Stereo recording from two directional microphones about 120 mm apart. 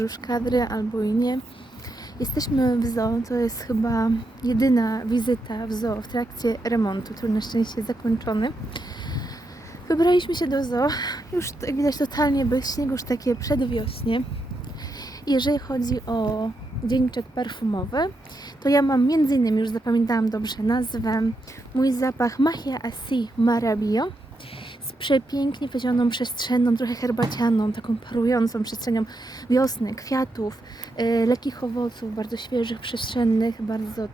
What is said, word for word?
już kadry albo i nie. Jesteśmy w zoo, to jest chyba jedyna wizyta w zoo w trakcie remontu, który na szczęście zakończony. Wybraliśmy się do zoo, już jak widać totalnie bez śniegu, już takie przedwiośnie. Jeżeli chodzi o dzienniczek perfumowy, to ja mam między innymi, już zapamiętałam dobrze nazwę, mój zapach Mahia Assi Marabillo z przepięknie wyzieloną przestrzenną, trochę herbacianą, taką parującą przestrzenią wiosny, kwiatów, yy, lekkich owoców, bardzo świeżych, przestrzennych, bardzo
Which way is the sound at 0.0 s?
35° left (ahead or behind).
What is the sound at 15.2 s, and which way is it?
Speech, 35° left (ahead or behind).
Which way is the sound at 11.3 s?
25° left (ahead or behind).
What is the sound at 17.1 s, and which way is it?
Speech, 40° left (ahead or behind).